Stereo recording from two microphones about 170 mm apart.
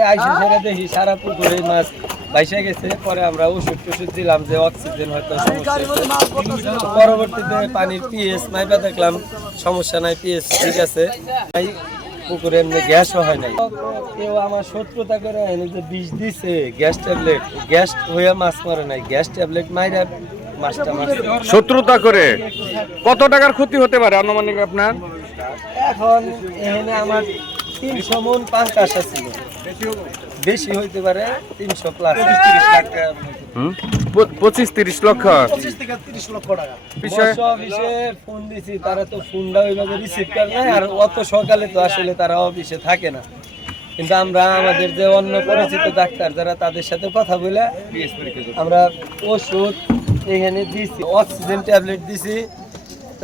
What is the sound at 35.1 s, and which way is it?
Speech, 15° left (ahead or behind).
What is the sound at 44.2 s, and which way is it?
Speech, 25° right (ahead or behind).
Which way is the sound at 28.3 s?
20° right (ahead or behind).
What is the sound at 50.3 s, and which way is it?
Speech, 20° right (ahead or behind).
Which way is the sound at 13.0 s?
25° right (ahead or behind).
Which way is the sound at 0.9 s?
30° right (ahead or behind).